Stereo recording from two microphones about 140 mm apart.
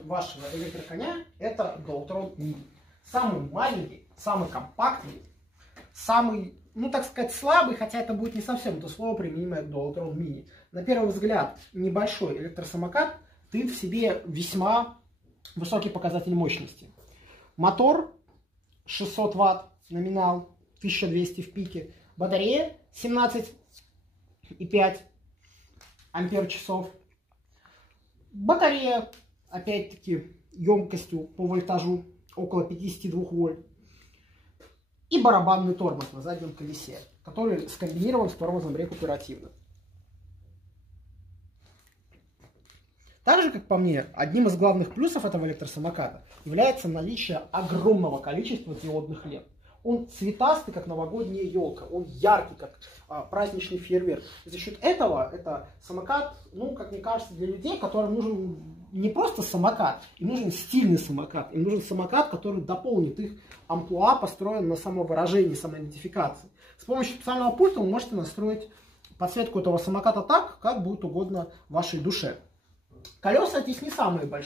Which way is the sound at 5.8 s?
Centre (ahead or behind).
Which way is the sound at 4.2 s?
20° right (ahead or behind).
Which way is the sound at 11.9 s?
10° right (ahead or behind).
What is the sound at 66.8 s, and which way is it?
Speech, 5° right (ahead or behind).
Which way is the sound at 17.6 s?
85° right.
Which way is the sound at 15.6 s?
45° right (ahead or behind).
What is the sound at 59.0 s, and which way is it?
Speech, 45° right (ahead or behind).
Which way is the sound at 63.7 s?
15° right (ahead or behind).